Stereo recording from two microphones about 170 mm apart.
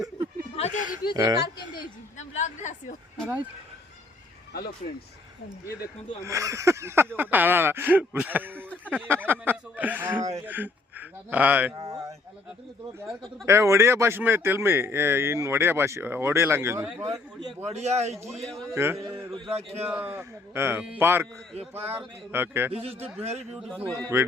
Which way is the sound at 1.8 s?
45° left (ahead or behind).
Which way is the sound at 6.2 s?
20° right (ahead or behind).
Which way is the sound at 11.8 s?
20° right (ahead or behind).